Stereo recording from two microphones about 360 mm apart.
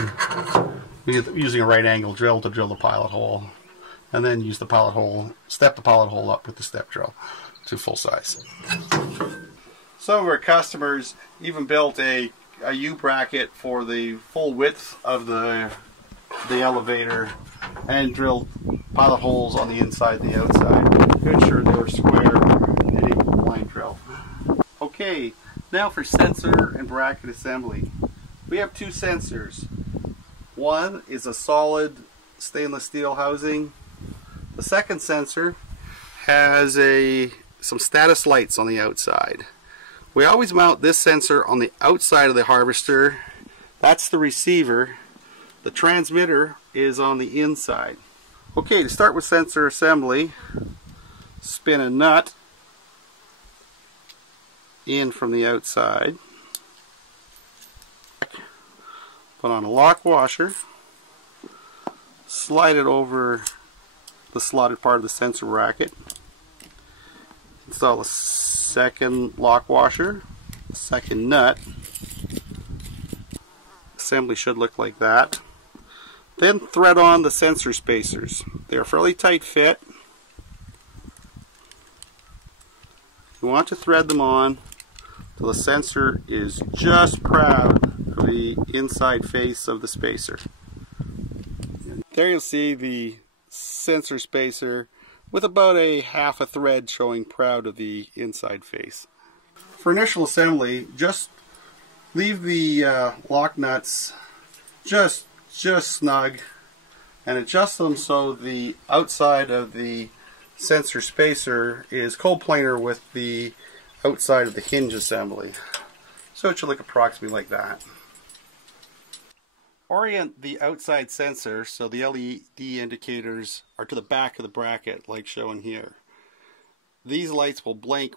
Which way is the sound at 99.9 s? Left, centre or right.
Centre.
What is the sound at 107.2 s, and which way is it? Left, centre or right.
Speech, centre.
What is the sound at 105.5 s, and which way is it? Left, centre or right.
Speech, centre.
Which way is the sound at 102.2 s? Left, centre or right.
Centre.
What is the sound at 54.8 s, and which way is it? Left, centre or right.
Speech, centre.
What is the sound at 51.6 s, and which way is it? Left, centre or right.
Speech, centre.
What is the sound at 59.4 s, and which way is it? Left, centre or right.
Speech, centre.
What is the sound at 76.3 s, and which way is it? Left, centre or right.
Speech, centre.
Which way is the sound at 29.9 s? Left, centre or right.
Left.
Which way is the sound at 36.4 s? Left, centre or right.
Right.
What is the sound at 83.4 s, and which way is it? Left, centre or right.
Speech, centre.